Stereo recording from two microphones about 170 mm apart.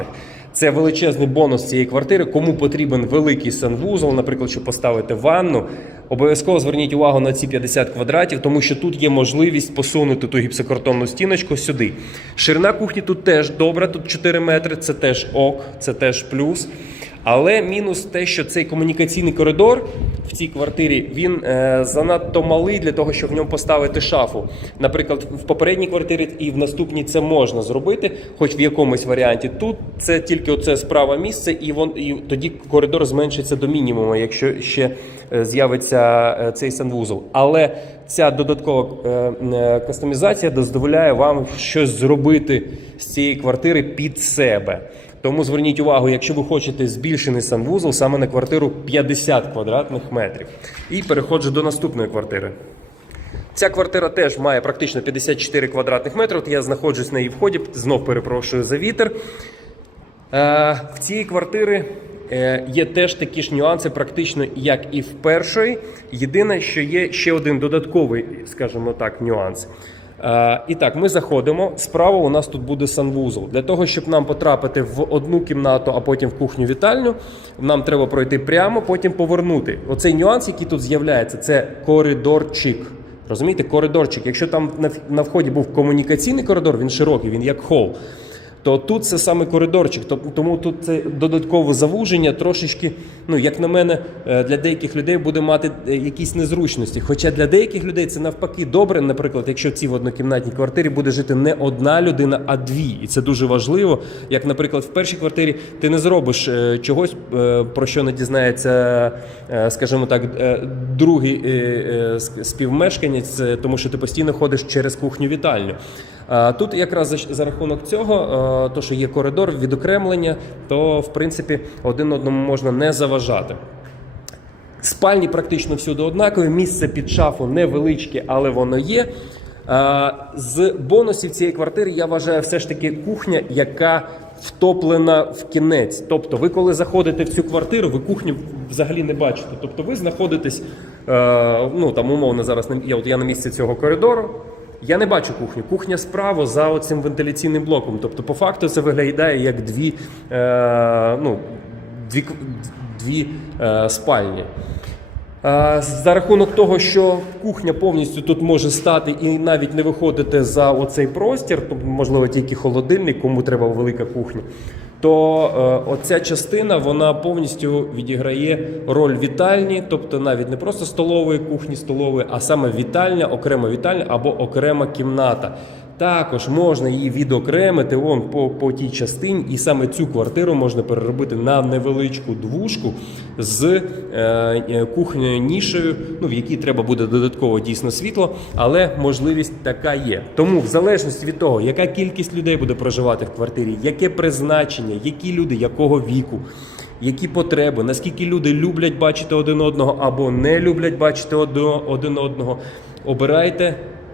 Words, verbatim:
Це величезний бонус цієї квартири. Кому потрібен великий санвузол, наприклад, щоб поставити ванну, обов'язково зверніть увагу на ці п'ятдесят квадратів, тому що тут є можливість посунути ту гіпсокартонну стіночку сюди. Ширина кухні тут теж добра, тут чотири метри, це теж ок, це теж плюс. Але мінус те, що цей комунікаційний коридор в цій квартирі, він е, занадто малий для того, щоб в ньому поставити шафу. Наприклад, в попередній квартирі і в наступній це можна зробити, хоч в якомусь варіанті. Тут це тільки оце справа місце, і, вон, і тоді коридор зменшиться до мінімуму, якщо ще з'явиться е, цей санвузол. Але ця додаткова е, е, кастомізація дозволяє вам щось зробити з цієї квартири під себе. Тому зверніть увагу, якщо ви хочете збільшений санвузол саме на квартиру п'ятдесят квадратних метрів. І переходжу до наступної квартири. Ця квартира теж має практично п'ятдесят чотири квадратних метри. От я знаходжусь на її вході, знов перепрошую за вітер. В цій квартирі є теж такі ж нюанси, практично як і в першої. Єдине, що є ще один додатковий, скажімо так, нюанс. І так, ми заходимо, справа у нас тут буде санвузол. Для того, щоб нам потрапити в одну кімнату, а потім в кухню-вітальню, нам треба пройти прямо, потім повернути. Оцей нюанс, який тут з'являється, це коридорчик. Розумієте, коридорчик. Якщо там на вході був комунікаційний коридор, він широкий, він як хол, то тут це саме коридорчик, тому тут це додаткове завуження трошечки, ну, як на мене, для деяких людей буде мати якісь незручності. Хоча для деяких людей це навпаки добре, наприклад, якщо в цій однокімнатній квартирі буде жити не одна людина, а дві. І це дуже важливо. Як, наприклад, в першій квартирі ти не зробиш чогось, про що не дізнається, скажімо так, другий співмешканець, тому що ти постійно ходиш через кухню-вітальню. Тут якраз за рахунок цього, то що є коридор, відокремлення, то в принципі один одному можна не заважати. Спальні практично всюди однакові, місце під шафу невеличке, але воно є. З бонусів цієї квартири я вважаю все ж таки кухня, яка втоплена в кінець. Тобто ви коли заходите в цю квартиру, ви кухню взагалі не бачите. Тобто ви знаходитесь, ну там умовно зараз, я, от я на місці цього коридору, я не бачу кухню. Кухня справа за оцим вентиляційним блоком. Тобто, по факту, це виглядає як дві, е, ну, дві, дві е, спальні. Е, за рахунок того, що кухня повністю тут може стати і навіть не виходити за оцей простір, тобто, можливо, тільки холодильник, кому треба велика кухня, то е, оця частина, вона повністю відіграє роль вітальні, тобто навіть не просто столової кухні, столової, а саме вітальня, окрема вітальня або окрема кімната. Також можна її відокремити вон по, по тій частині, і саме цю квартиру можна переробити на невеличку двушку з е, кухнею нішею, ну, в якій треба буде додатково дійсно світло, але можливість така є. Тому в залежності від того, яка кількість людей буде проживати в квартирі, яке призначення, які люди, якого віку, які потреби, наскільки люди люблять бачити один одного або не люблять бачити один одного, обирайте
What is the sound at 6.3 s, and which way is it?
Speech, 5° right (ahead or behind).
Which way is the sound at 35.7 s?
10° right (ahead or behind).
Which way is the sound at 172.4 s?
30° left (ahead or behind).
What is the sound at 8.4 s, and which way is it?
A man's voice, 15° left (ahead or behind).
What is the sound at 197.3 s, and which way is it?
Music, 30° left (ahead or behind).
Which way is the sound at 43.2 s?
20° left (ahead or behind).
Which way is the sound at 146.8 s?
25° left (ahead or behind).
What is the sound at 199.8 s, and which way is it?
A man's voice, 20° left (ahead or behind).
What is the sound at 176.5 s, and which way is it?
A man's voice, 25° left (ahead or behind).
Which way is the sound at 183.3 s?
35° left (ahead or behind).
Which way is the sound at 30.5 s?
35° left (ahead or behind).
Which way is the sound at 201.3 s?
20° left (ahead or behind).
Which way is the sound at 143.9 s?
25° left (ahead or behind).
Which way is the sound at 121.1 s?
25° left (ahead or behind).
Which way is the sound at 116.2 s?
25° left (ahead or behind).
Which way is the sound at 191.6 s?
40° left (ahead or behind).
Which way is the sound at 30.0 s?
20° left (ahead or behind).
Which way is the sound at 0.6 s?
20° left (ahead or behind).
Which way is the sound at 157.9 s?
40° left (ahead or behind).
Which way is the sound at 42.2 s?
30° left (ahead or behind).